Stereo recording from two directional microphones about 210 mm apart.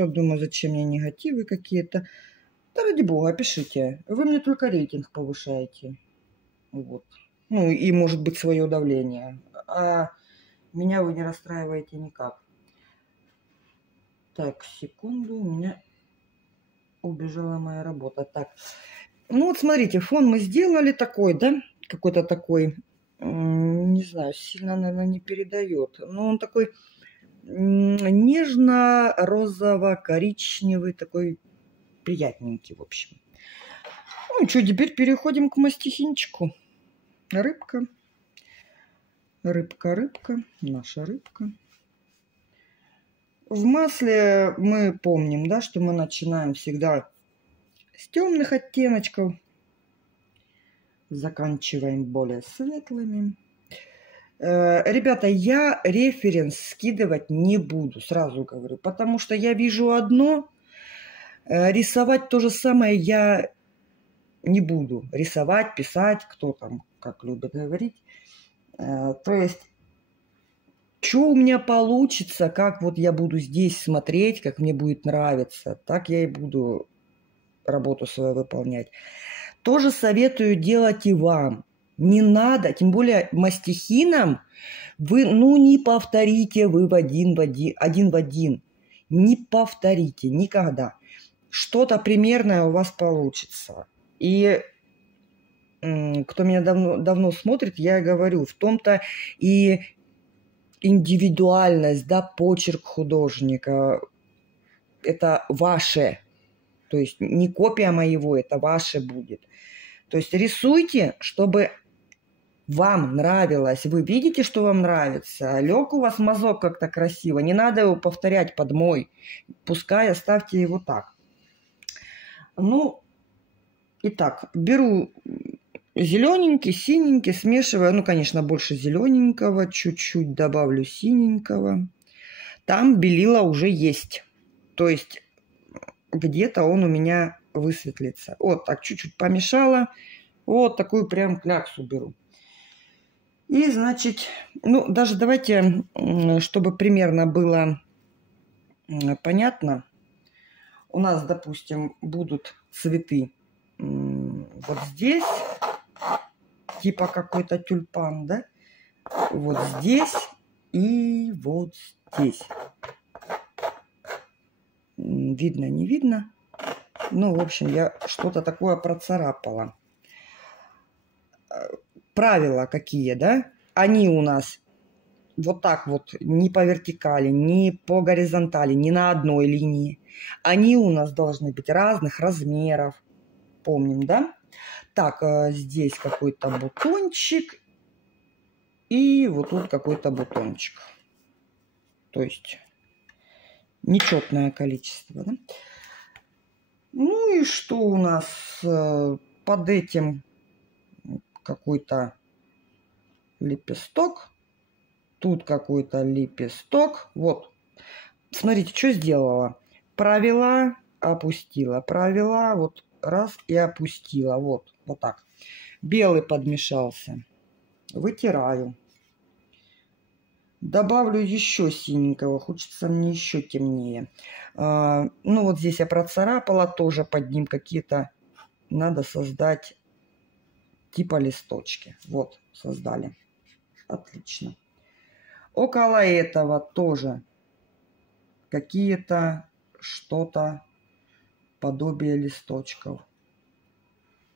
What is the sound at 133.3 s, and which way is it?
Speech, 45° right (ahead or behind).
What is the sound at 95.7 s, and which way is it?
Speech, 50° right (ahead or behind).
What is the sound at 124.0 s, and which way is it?
Speech, 55° right (ahead or behind).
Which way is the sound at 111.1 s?
50° right (ahead or behind).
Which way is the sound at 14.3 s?
60° right (ahead or behind).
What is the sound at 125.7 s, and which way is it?
Speech, 40° right (ahead or behind).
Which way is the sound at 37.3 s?
55° right (ahead or behind).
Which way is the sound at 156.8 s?
50° right (ahead or behind).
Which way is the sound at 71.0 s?
55° right (ahead or behind).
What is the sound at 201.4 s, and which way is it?
Speech, 50° right (ahead or behind).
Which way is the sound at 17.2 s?
55° right (ahead or behind).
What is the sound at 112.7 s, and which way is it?
Speech, 50° right (ahead or behind).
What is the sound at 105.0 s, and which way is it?
Speech, 50° right (ahead or behind).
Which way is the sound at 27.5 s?
50° right (ahead or behind).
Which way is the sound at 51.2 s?
55° right (ahead or behind).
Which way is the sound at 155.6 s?
15° right (ahead or behind).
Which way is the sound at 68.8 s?
55° right (ahead or behind).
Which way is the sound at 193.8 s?
55° right (ahead or behind).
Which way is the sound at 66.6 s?
55° right (ahead or behind).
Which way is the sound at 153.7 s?
45° right (ahead or behind).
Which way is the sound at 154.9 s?
50° right (ahead or behind).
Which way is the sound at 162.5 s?
10° right (ahead or behind).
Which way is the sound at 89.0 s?
45° right (ahead or behind).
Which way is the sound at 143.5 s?
55° right (ahead or behind).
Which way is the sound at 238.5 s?
50° right (ahead or behind).